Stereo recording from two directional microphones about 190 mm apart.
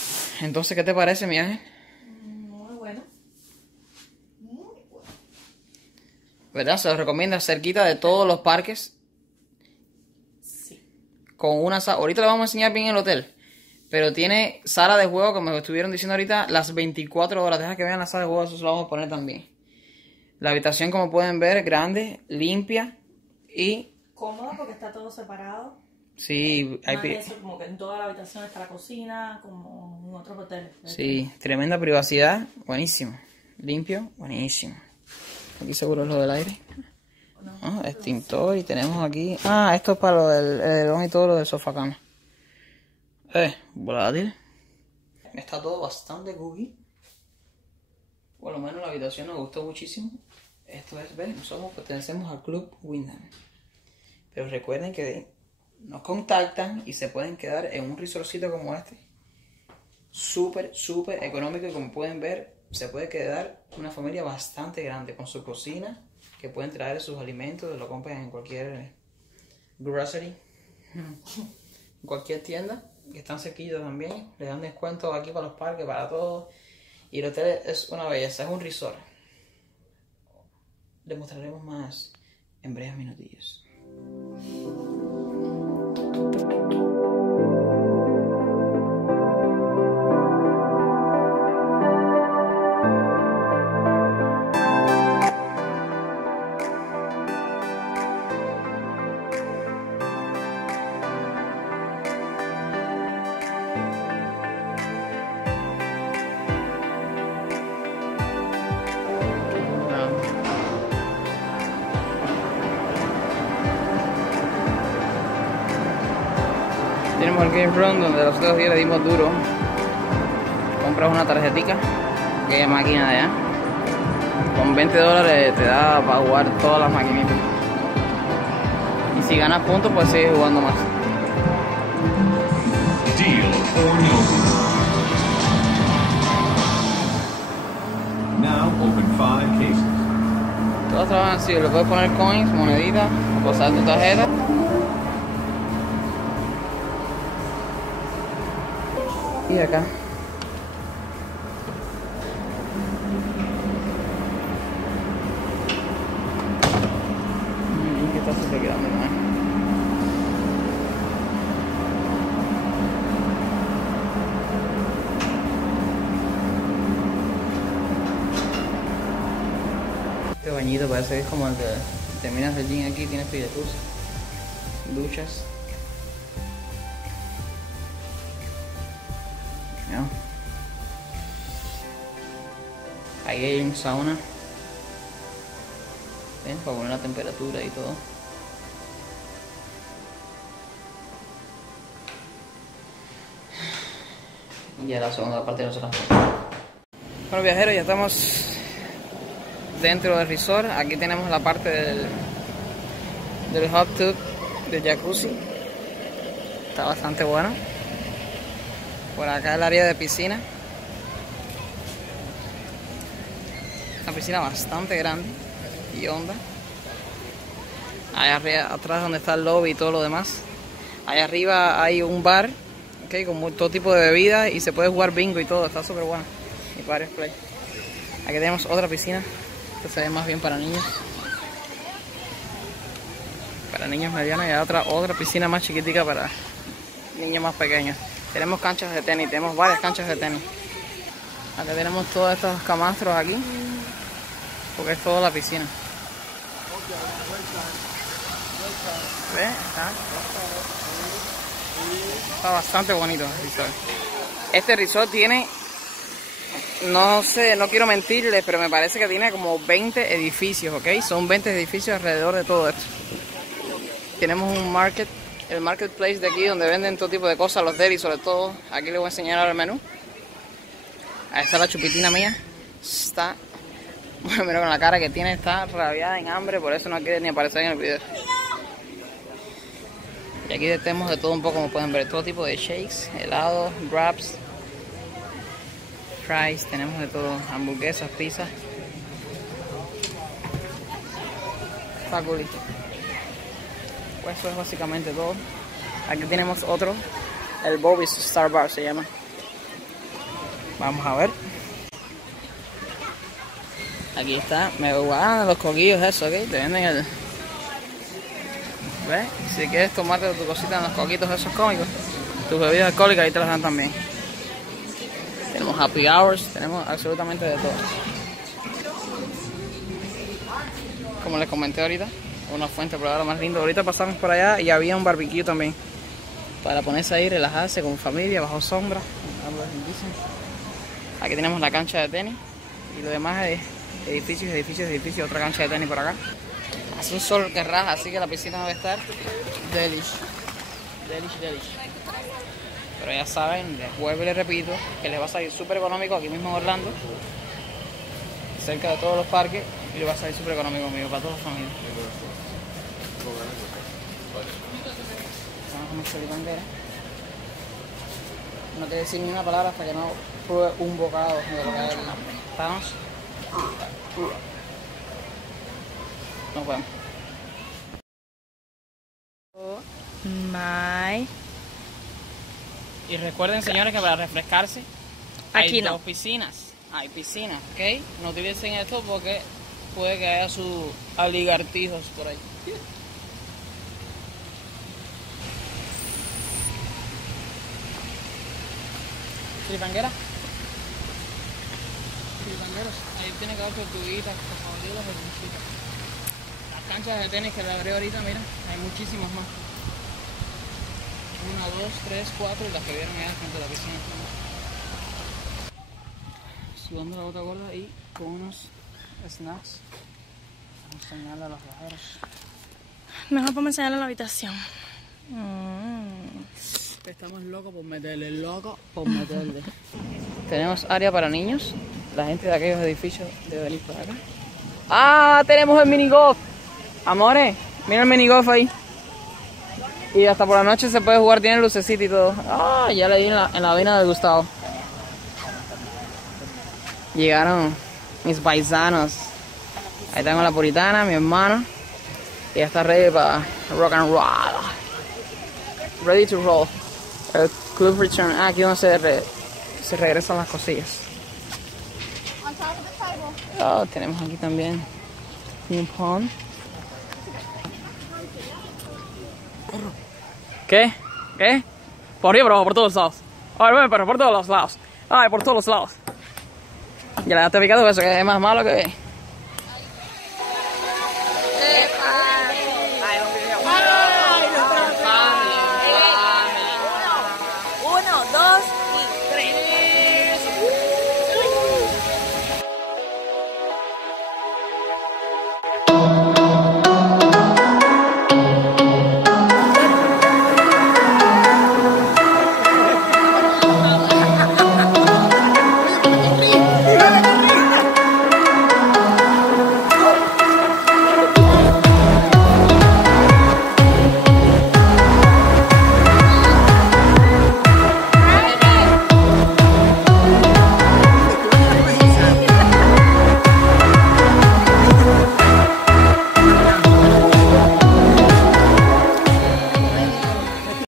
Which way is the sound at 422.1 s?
5° right (ahead or behind).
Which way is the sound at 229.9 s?
20° left (ahead or behind).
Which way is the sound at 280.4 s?
Centre (ahead or behind).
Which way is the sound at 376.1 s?
35° right (ahead or behind).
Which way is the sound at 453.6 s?
Centre (ahead or behind).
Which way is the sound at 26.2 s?
10° left (ahead or behind).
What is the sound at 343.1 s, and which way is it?
Speech, centre (ahead or behind).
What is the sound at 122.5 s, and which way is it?
Speech, 20° left (ahead or behind).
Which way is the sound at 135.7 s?
Centre (ahead or behind).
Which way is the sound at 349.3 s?
Centre (ahead or behind).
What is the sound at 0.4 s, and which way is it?
Speech, 5° left (ahead or behind).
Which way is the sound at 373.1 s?
35° right (ahead or behind).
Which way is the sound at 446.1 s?
20° left (ahead or behind).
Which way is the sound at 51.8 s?
25° right (ahead or behind).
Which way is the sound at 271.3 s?
Centre (ahead or behind).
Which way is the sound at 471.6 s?
15° right (ahead or behind).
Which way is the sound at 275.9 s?
10° left (ahead or behind).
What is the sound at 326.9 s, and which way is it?
Speech, 20° left (ahead or behind).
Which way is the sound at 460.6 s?
10° left (ahead or behind).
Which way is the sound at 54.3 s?
Centre (ahead or behind).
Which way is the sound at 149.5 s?
15° left (ahead or behind).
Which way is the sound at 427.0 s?
15° left (ahead or behind).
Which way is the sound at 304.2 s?
30° left (ahead or behind).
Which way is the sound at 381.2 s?
40° right (ahead or behind).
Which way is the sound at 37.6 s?
Centre (ahead or behind).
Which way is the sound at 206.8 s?
15° left (ahead or behind).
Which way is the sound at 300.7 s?
15° left (ahead or behind).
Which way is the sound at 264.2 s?
Centre (ahead or behind).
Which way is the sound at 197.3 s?
10° left (ahead or behind).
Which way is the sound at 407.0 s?
60° right (ahead or behind).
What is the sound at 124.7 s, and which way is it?
Speech, 10° left (ahead or behind).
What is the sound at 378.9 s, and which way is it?
Speech, 55° right (ahead or behind).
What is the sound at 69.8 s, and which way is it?
Speech, 5° right (ahead or behind).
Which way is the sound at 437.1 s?
5° left (ahead or behind).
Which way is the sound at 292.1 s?
15° left (ahead or behind).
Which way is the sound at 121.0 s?
10° left (ahead or behind).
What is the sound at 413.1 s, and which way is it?
Speech, 5° right (ahead or behind).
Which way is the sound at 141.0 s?
Centre (ahead or behind).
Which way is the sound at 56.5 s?
5° left (ahead or behind).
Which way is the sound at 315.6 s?
25° left (ahead or behind).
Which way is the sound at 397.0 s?
55° right (ahead or behind).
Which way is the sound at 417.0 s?
50° right (ahead or behind).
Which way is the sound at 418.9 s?
10° right (ahead or behind).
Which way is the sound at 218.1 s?
Centre (ahead or behind).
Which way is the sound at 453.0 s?
20° right (ahead or behind).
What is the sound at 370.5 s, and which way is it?
Music, centre (ahead or behind).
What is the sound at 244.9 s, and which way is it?
Speech, 5° left (ahead or behind).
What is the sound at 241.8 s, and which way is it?
Speech, 20° left (ahead or behind).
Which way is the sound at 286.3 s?
5° left (ahead or behind).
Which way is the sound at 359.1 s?
20° right (ahead or behind).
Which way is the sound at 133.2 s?
50° left (ahead or behind).